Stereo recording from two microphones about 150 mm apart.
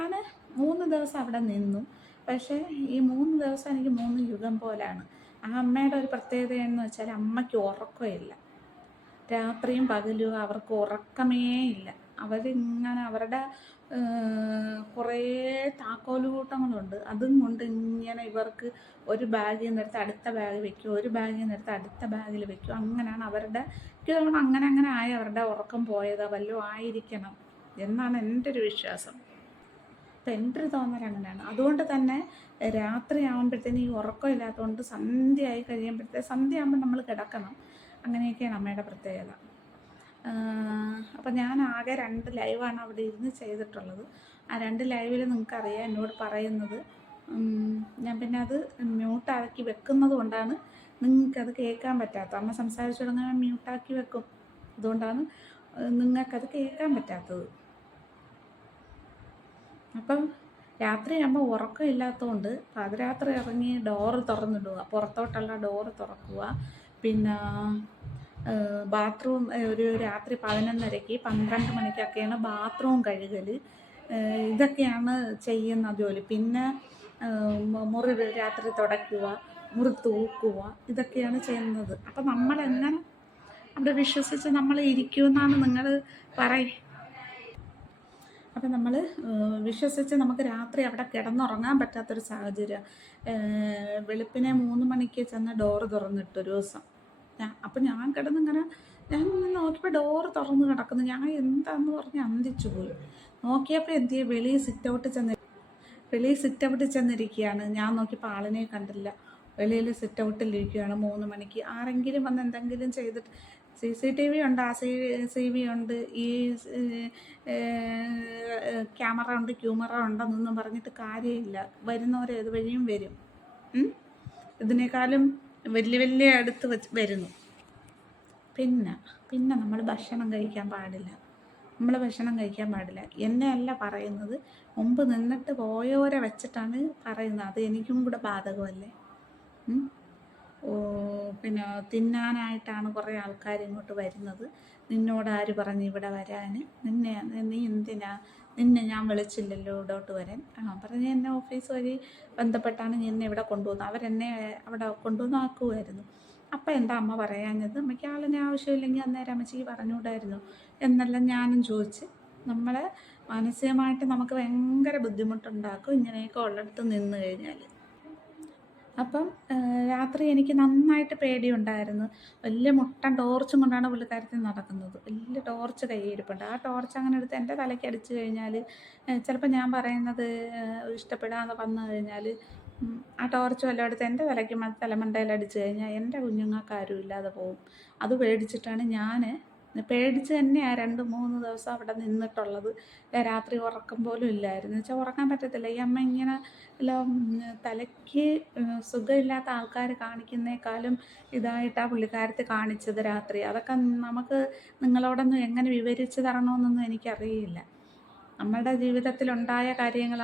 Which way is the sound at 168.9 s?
Centre (ahead or behind).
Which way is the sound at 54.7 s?
5° right (ahead or behind).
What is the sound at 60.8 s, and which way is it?
A woman's voice, 5° right (ahead or behind).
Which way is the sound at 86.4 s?
10° right (ahead or behind).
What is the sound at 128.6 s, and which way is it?
A woman's voice, 5° right (ahead or behind).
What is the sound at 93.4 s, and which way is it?
Speech, 5° right (ahead or behind).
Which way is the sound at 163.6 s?
Centre (ahead or behind).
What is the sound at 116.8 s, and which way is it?
A woman's voice, 5° right (ahead or behind).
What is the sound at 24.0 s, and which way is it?
A woman's voice, 5° right (ahead or behind).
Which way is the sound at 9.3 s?
10° right (ahead or behind).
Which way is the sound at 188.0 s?
Centre (ahead or behind).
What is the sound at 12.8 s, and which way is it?
A woman's voice, 5° right (ahead or behind).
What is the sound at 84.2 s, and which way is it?
A woman's voice, 20° right (ahead or behind).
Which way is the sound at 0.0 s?
10° right (ahead or behind).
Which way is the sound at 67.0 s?
10° right (ahead or behind).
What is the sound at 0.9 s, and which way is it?
A woman's voice, 10° right (ahead or behind).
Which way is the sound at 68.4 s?
5° right (ahead or behind).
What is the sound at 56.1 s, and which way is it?
A woman's voice, 10° right (ahead or behind).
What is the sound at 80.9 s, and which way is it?
A woman's voice, 5° right (ahead or behind).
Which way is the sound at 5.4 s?
5° right (ahead or behind).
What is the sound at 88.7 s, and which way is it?
A woman's voice, 5° right (ahead or behind).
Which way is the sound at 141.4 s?
5° right (ahead or behind).